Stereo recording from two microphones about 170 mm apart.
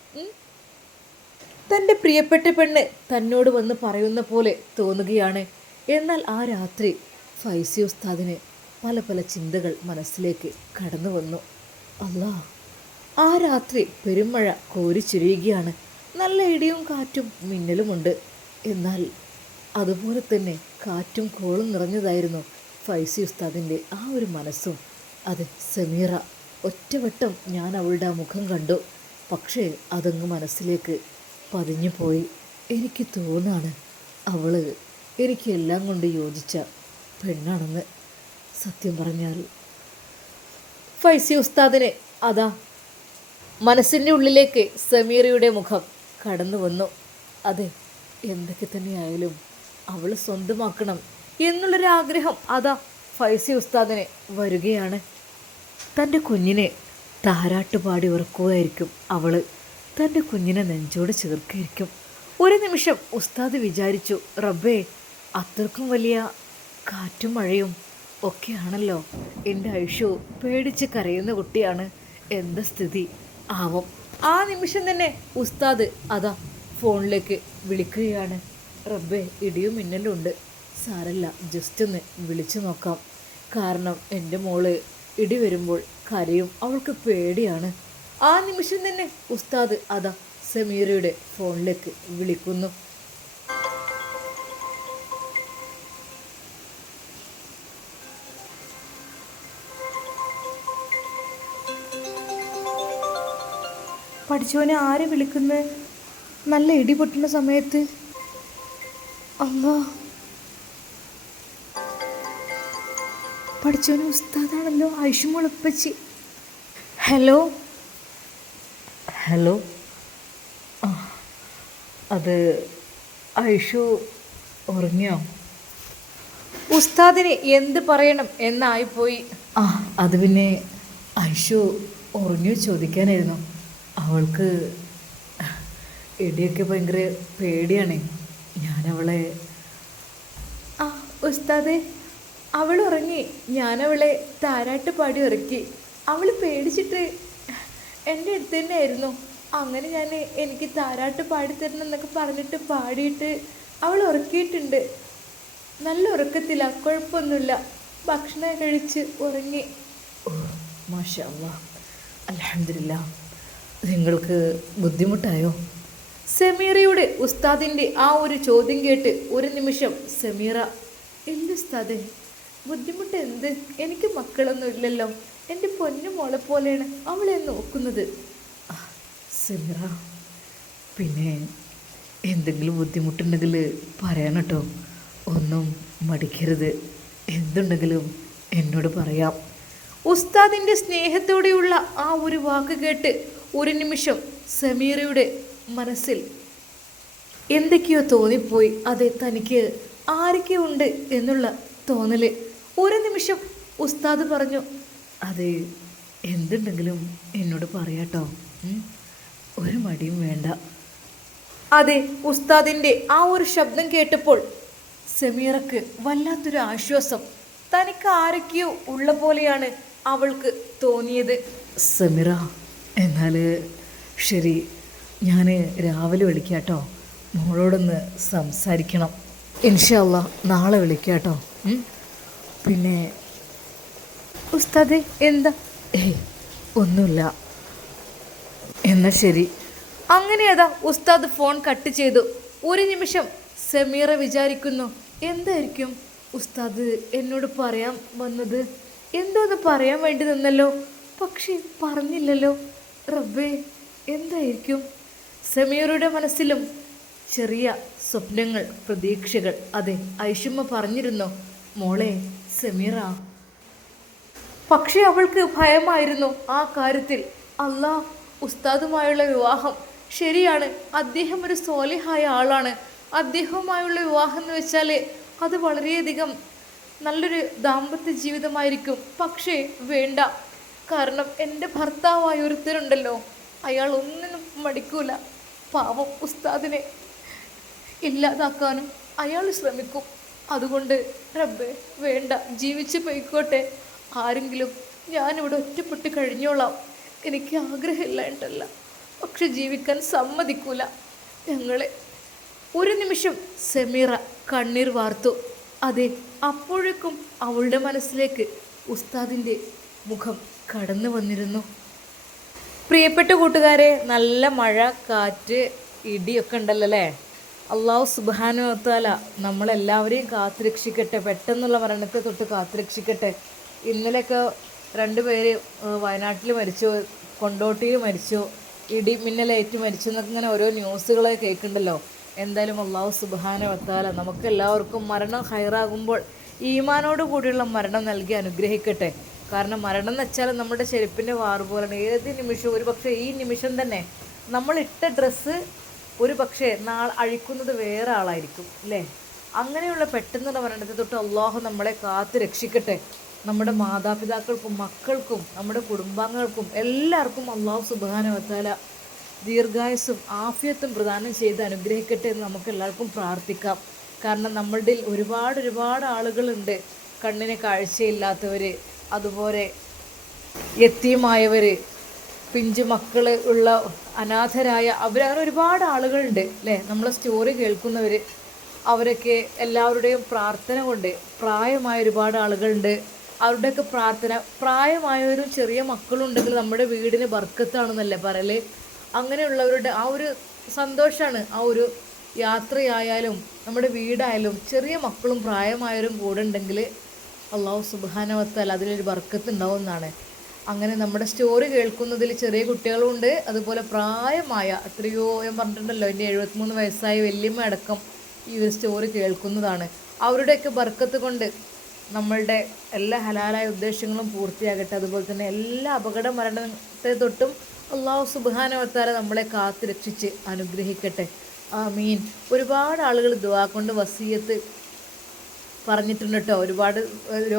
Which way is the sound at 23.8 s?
40° right (ahead or behind).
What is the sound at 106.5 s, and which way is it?
Speech, 15° left (ahead or behind).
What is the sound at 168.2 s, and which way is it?
A woman's voice, 15° right (ahead or behind).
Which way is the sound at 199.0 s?
5° right (ahead or behind).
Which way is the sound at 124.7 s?
5° left (ahead or behind).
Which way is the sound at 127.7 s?
30° right (ahead or behind).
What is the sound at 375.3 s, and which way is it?
Speech, 15° right (ahead or behind).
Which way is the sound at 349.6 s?
5° right (ahead or behind).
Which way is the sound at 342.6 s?
Centre (ahead or behind).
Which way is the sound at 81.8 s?
15° right (ahead or behind).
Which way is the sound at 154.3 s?
20° right (ahead or behind).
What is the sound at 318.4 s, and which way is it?
Speech, 15° right (ahead or behind).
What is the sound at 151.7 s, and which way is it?
Frying, 30° right (ahead or behind).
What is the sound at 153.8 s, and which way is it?
Frying, 30° right (ahead or behind).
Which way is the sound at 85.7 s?
30° right (ahead or behind).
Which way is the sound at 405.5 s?
20° right (ahead or behind).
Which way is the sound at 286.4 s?
Centre (ahead or behind).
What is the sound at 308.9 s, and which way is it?
Speech, 20° left (ahead or behind).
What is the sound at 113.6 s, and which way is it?
Speech, 20° left (ahead or behind).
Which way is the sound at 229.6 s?
20° left (ahead or behind).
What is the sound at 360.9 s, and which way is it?
Speech, 30° right (ahead or behind).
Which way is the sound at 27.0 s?
30° right (ahead or behind).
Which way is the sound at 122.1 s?
10° left (ahead or behind).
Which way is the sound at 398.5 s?
Centre (ahead or behind).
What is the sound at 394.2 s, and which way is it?
Speech, 10° left (ahead or behind).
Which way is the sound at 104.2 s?
10° left (ahead or behind).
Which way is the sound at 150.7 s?
30° right (ahead or behind).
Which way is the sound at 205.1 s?
5° left (ahead or behind).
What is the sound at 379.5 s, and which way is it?
Speech, 10° right (ahead or behind).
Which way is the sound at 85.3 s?
10° right (ahead or behind).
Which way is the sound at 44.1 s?
30° right (ahead or behind).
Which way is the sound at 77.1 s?
5° right (ahead or behind).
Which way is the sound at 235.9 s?
25° left (ahead or behind).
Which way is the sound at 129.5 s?
30° right (ahead or behind).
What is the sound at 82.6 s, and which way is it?
Speech, 30° right (ahead or behind).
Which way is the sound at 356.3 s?
20° right (ahead or behind).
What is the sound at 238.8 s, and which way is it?
A woman's voice, 10° left (ahead or behind).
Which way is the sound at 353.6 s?
15° right (ahead or behind).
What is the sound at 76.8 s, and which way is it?
Speech, 20° right (ahead or behind).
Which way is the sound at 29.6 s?
20° right (ahead or behind).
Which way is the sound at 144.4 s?
25° right (ahead or behind).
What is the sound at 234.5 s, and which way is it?
A woman's voice, 10° left (ahead or behind).